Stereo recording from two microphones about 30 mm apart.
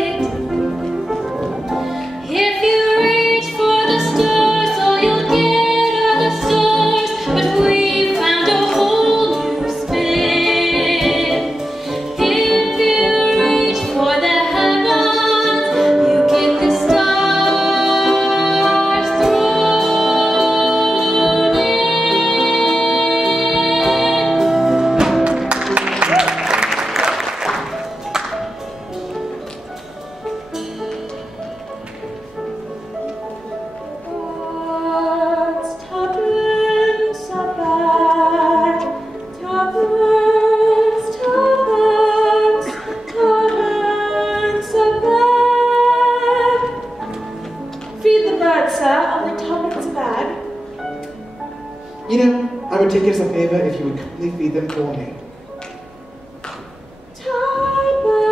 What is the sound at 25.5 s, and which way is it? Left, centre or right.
Music, right.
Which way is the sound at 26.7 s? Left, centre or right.
Centre.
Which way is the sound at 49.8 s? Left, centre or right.
Centre.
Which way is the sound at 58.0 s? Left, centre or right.
Centre.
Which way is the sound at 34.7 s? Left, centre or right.
Centre.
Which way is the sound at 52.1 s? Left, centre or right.
Centre.